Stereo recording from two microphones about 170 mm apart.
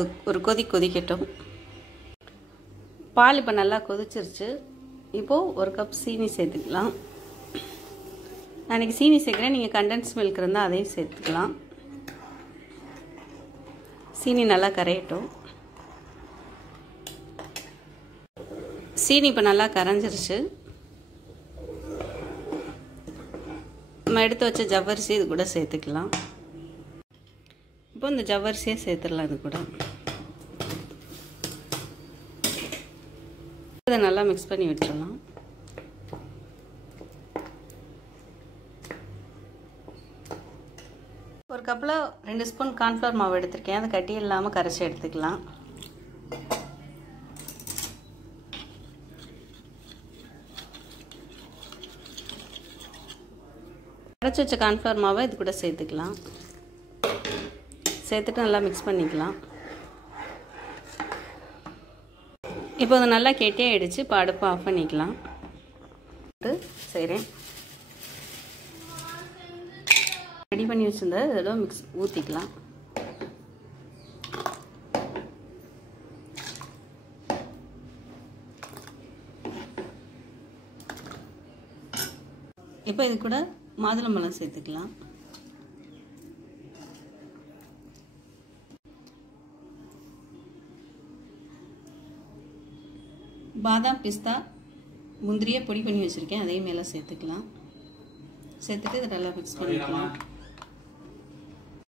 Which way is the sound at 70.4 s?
10° left (ahead or behind).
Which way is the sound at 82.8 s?
35° right (ahead or behind).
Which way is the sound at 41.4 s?
Centre (ahead or behind).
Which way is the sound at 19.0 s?
Centre (ahead or behind).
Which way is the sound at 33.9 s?
Centre (ahead or behind).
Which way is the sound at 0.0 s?
Centre (ahead or behind).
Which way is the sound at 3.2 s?
5° left (ahead or behind).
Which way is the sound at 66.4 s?
10° left (ahead or behind).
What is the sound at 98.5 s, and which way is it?
A woman's voice, 45° right (ahead or behind).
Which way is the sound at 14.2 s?
5° left (ahead or behind).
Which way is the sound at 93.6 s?
45° right (ahead or behind).